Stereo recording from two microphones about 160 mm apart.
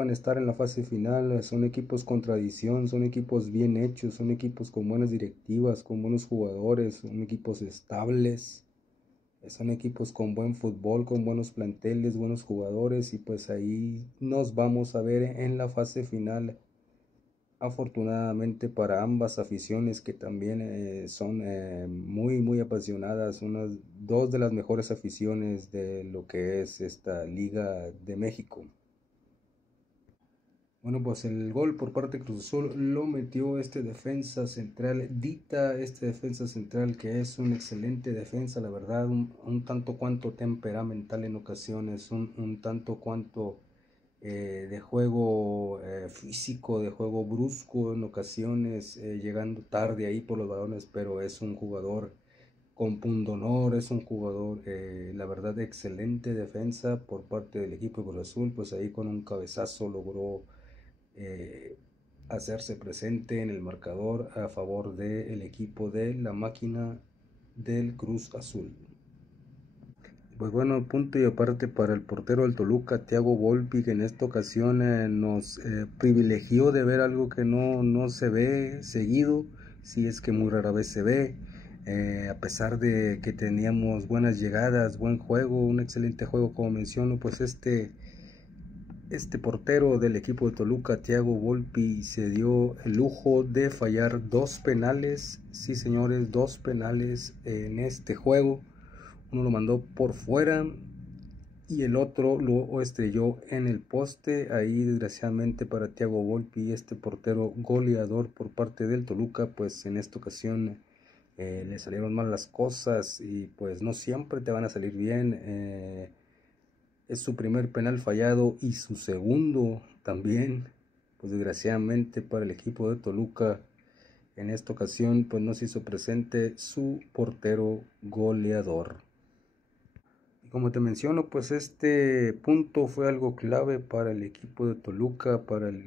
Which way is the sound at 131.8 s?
5° right (ahead or behind).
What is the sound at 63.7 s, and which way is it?
Speech, 30° right (ahead or behind).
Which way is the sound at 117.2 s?
25° right (ahead or behind).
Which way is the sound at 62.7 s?
40° right (ahead or behind).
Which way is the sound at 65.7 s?
25° right (ahead or behind).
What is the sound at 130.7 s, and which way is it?
Speech, 20° right (ahead or behind).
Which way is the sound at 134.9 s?
20° right (ahead or behind).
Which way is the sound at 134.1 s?
5° right (ahead or behind).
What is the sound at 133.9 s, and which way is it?
Speech, 20° right (ahead or behind).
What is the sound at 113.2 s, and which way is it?
Speech, 25° right (ahead or behind).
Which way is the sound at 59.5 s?
25° right (ahead or behind).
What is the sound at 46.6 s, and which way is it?
Speech, 25° right (ahead or behind).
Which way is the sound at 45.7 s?
20° right (ahead or behind).